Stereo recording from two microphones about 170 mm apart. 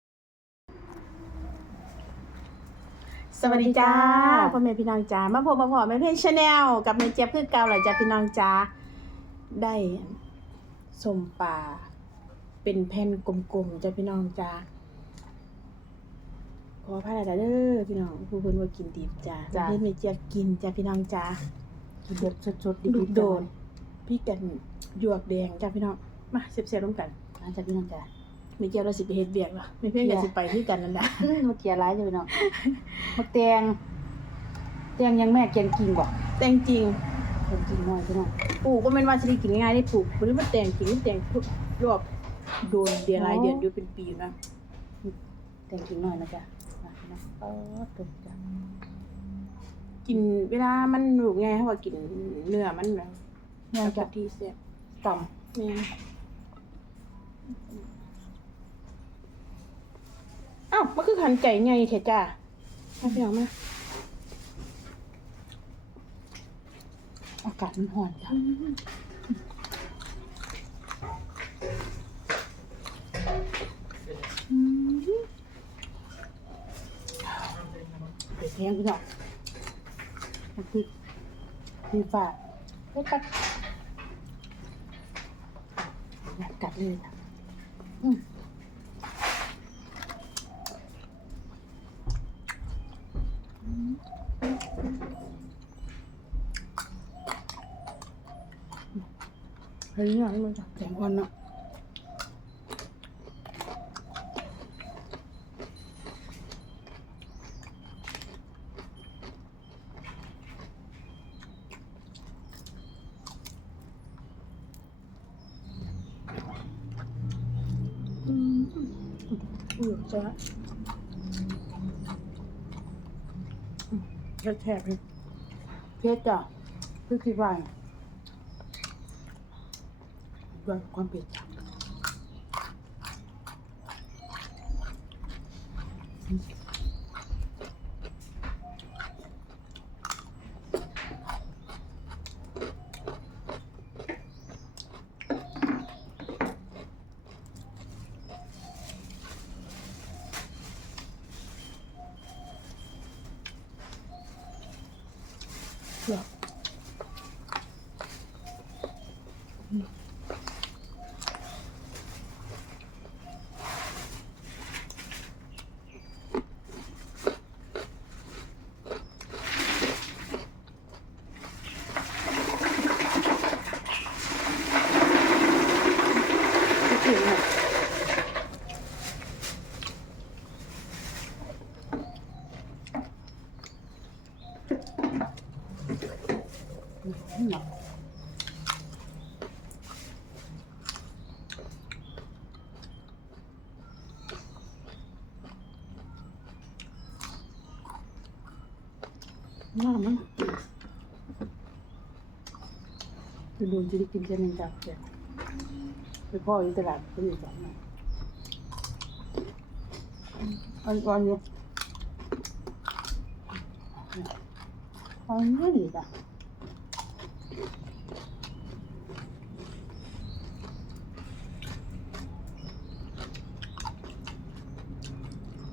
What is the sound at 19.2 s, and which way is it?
A woman's voice, 20° right (ahead or behind).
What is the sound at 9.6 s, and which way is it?
A woman's voice, 20° right (ahead or behind).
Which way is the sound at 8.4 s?
20° right (ahead or behind).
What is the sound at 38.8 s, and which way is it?
A woman's voice, 20° right (ahead or behind).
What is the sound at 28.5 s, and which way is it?
A woman's voice, 20° right (ahead or behind).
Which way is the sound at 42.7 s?
20° right (ahead or behind).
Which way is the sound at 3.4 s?
20° right (ahead or behind).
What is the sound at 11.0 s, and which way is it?
A woman's voice, 20° right (ahead or behind).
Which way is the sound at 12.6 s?
20° right (ahead or behind).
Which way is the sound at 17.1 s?
20° right (ahead or behind).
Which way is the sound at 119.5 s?
20° right (ahead or behind).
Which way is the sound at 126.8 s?
15° right (ahead or behind).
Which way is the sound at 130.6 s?
20° right (ahead or behind).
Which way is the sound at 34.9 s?
20° right (ahead or behind).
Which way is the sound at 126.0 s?
15° right (ahead or behind).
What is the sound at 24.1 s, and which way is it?
A woman's voice, 20° right (ahead or behind).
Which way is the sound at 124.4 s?
15° right (ahead or behind).